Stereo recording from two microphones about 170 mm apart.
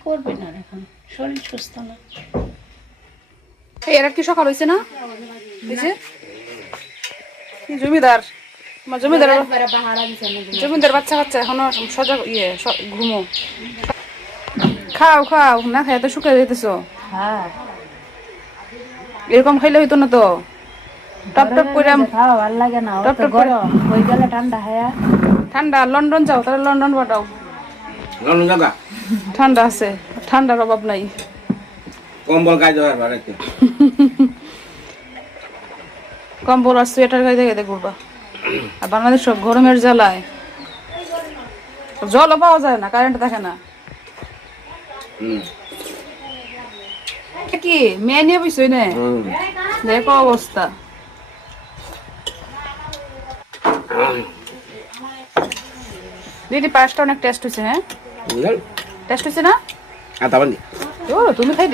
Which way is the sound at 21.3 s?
5° right (ahead or behind).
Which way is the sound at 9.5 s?
65° right (ahead or behind).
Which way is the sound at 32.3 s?
75° right (ahead or behind).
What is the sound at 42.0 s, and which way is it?
A woman's voice, 5° right (ahead or behind).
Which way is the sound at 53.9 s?
25° left (ahead or behind).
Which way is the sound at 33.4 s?
10° right (ahead or behind).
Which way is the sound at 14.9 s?
5° right (ahead or behind).